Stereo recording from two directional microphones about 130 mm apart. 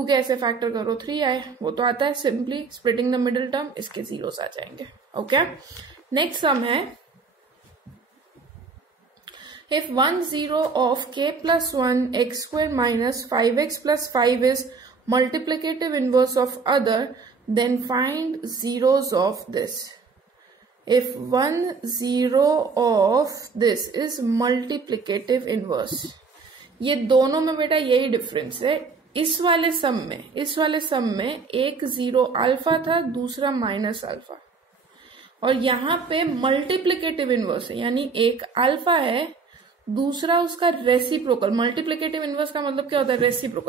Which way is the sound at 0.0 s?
35° right (ahead or behind).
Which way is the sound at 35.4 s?
40° right (ahead or behind).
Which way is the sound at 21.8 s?
35° right (ahead or behind).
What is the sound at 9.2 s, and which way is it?
A woman's voice, 35° right (ahead or behind).